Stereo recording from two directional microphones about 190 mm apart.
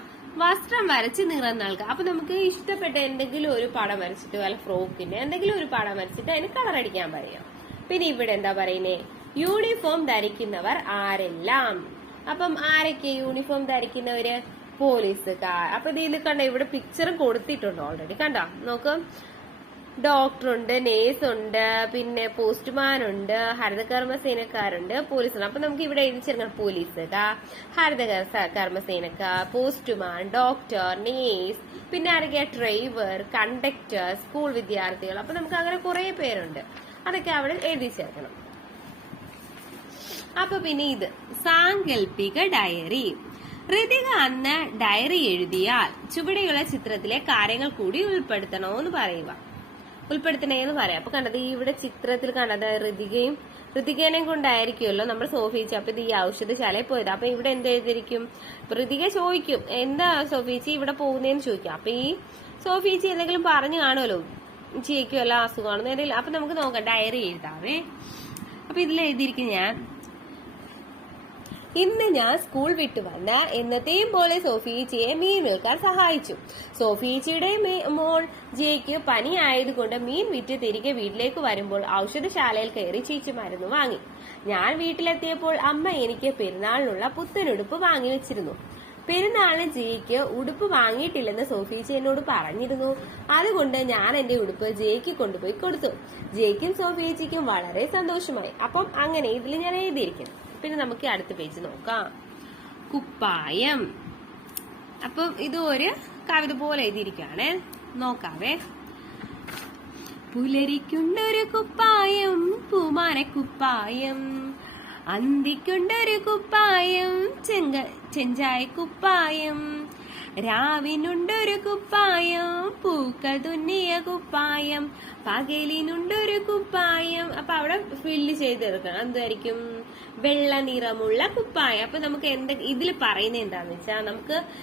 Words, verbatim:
വസ്ത്രം വരച്ച് നിറം നൽകുക. അപ്പൊ നമുക്ക് ഇഷ്ടപ്പെട്ട എന്തെങ്കിലും ഒരു പടം വരച്ചിട്ട്, വല്ല ഫ്രോക്കിന്റെ എന്തെങ്കിലും ഒരു പടം വരച്ചിട്ട് അതിന് കളർ അടിക്കാൻ പറയാം. പിന്നെ ഇവിടെ എന്താ പറയുന്നേ, യൂണിഫോം ധരിക്കുന്നവർ ആരെല്ലാം. അപ്പം ആരൊക്കെ യൂണിഫോം ധരിക്കുന്നവര്? പോലീസുകാർ. അപ്പൊ ഇതിൽ കണ്ട ഇവിടെ പിക്ചർ കൊടുത്തിട്ടുണ്ട് ഓൾറെഡി, കണ്ടോ നോക്ക്. ഡോക്ടറുണ്ട്, നേഴ്സ് ഉണ്ട്, പിന്നെ പോസ്റ്റ്മാൻ ഉണ്ട്, ഹരിതകർമ്മസേനക്കാരുണ്ട്, പോലീസുണ്ട്. അപ്പൊ നമുക്ക് ഇവിടെ എഴുതിച്ചെടുക്കണം പോലീസുകാർ, ഹരിതകർമ്മസേനക്കാർ, പോസ്റ്റ്മാൻ, ഡോക്ടർ, നേഴ്സ്, പിന്നെ ആരൊക്കെയാ? ഡ്രൈവർ, കണ്ടക്ടർ, സ്കൂൾ വിദ്യാർത്ഥികൾ. അപ്പൊ നമുക്ക് അങ്ങനെ കുറെ പേരുണ്ട്, അതൊക്കെ അവിടെ എഴുതി ചേർക്കണം. അപ്പൊ പിന്നെ ഇത് സാങ്കല്പിക ഡയറി. ഋതിക അന്ന് ഡയറി എഴുതിയാൽ ചുവടെയുള്ള ചിത്രത്തിലെ കാര്യങ്ങൾ കൂടി ഉൾപ്പെടുത്തണോന്ന് പറയുക. ഉൾപ്പെടുത്തണേന്ന് പറയാം. അപ്പൊ കണ്ടത് ഇവിടെ ചിത്രത്തിൽ കണ്ടത് ഋതികയും ഋതികേനെയും കൊണ്ടായിരിക്കുമല്ലോ നമ്മൾ സോഫീച്ചി. അപ്പൊ ഇത് ഈ ഔഷധശാലയിൽ പോയത്. അപ്പൊ ഇവിടെ എന്ത് എഴുതിയിരിക്കും? ഋതിക ചോദിക്കും, എന്താ സോഫീച്ചി ഇവിടെ പോകുന്നതെന്ന് ചോദിക്കും. അപ്പൊ ഈ സോഫീച്ചി എന്തെങ്കിലും പറഞ്ഞു കാണുമല്ലോ, ചേക്കുമല്ലോ അസുഖമാണെന്ന് എന്തെങ്കിലും. അപ്പൊ നമുക്ക് നോക്കാം, ഡയറി എഴുതാവേ. അപ്പൊ ഇതിൽ എഴുതിയിരിക്കും, ഞാൻ ഇന്ന് ഞാൻ സ്കൂൾ വിട്ടു വന്ന എന്നത്തെയും പോലെ സോഫിയച്ചിയെ മീൻ വിൽക്കാൻ സഹായിച്ചു. സോഫിയച്ചിയുടെ മോൾ ജയ്ക്ക് പനി ആയതുകൊണ്ട് മീൻ വിറ്റ് തിരികെ വീട്ടിലേക്ക് വരുമ്പോൾ ഔഷധശാലയിൽ കയറി ചേച്ചി മരുന്ന് വാങ്ങി. ഞാൻ വീട്ടിലെത്തിയപ്പോൾ അമ്മ എനിക്ക് പെരുന്നാളിനുള്ള പുത്തനുടുപ്പ് വാങ്ങി വെച്ചിരുന്നു. പെരുന്നാളിന് ജയ്ക്ക് ഉടുപ്പ് വാങ്ങിയിട്ടില്ലെന്ന് സോഫിയച്ചി എന്നോട് പറഞ്ഞിരുന്നു. അതുകൊണ്ട് ഞാൻ എന്റെ ഉടുപ്പ് ജയ്ക്ക് കൊണ്ടുപോയി കൊടുത്തു. ജയ്ക്കും സോഫിയച്ചിക്കും വളരെ സന്തോഷമായി. അപ്പം അങ്ങനെ ഇതിൽ ഞാൻ എഴുതിയിരിക്കുന്നു. പിന്നെ നമുക്ക് അടുത്ത പേജ് നോക്കാം. കുപ്പായം. അപ്പം ഇത് ഒരു കവിത പോലെ എഴുതിയിരിക്കുകയാണ്, നോക്കാവേ. പുലരിക്കുണ്ടൊരു കുപ്പായം പൂമാരക്കുപ്പായം, അന്തിക്കുണ്ടൊരു കുപ്പായം ചെങ്ക ചെഞ്ചായ കുപ്പായം, രാവിനുണ്ടൊരു കുപ്പായം പൂക്കൾ തുന്നിയ കുപ്പായം, പകലിനുണ്ടൊരു കുപ്പായം. അപ്പൊ അവിടെ ഫില്ല് ചെയ്തെടുക്കണം. എന്തായിരിക്കും? വെള്ള നിറമുള്ള കുപ്പായം. അപ്പൊ നമുക്ക് എന്ത് ഇതിൽ പറയുന്നത് എന്താന്ന് വെച്ചാൽ, നമുക്ക്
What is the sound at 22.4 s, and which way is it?
A woman's voice, 10° right (ahead or behind).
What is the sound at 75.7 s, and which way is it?
A woman's voice, 15° left (ahead or behind).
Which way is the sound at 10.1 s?
10° right (ahead or behind).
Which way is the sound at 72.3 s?
20° left (ahead or behind).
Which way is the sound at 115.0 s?
10° right (ahead or behind).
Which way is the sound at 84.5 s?
10° left (ahead or behind).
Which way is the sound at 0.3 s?
Centre (ahead or behind).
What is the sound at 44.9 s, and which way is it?
A woman's voice, centre (ahead or behind).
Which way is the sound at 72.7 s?
45° left (ahead or behind).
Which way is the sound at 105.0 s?
Centre (ahead or behind).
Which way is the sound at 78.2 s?
15° left (ahead or behind).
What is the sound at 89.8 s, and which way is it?
A woman's voice, 10° left (ahead or behind).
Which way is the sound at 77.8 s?
35° left (ahead or behind).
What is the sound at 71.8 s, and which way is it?
A woman's voice, 40° left (ahead or behind).